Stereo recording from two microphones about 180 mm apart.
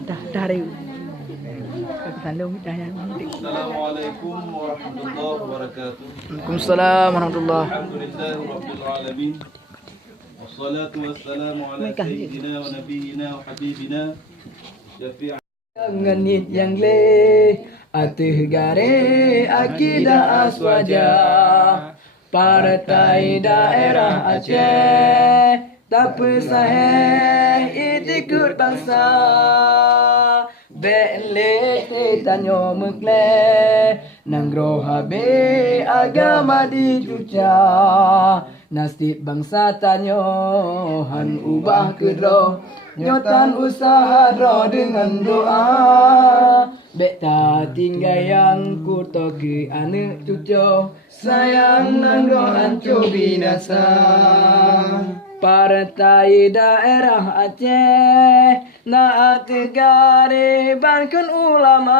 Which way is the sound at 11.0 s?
20° left (ahead or behind).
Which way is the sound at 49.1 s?
55° left (ahead or behind).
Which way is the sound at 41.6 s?
20° left (ahead or behind).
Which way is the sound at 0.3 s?
10° right (ahead or behind).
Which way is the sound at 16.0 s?
60° left (ahead or behind).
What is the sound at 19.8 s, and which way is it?
Chant, 55° left (ahead or behind).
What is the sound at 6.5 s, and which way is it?
A man's voice, 5° right (ahead or behind).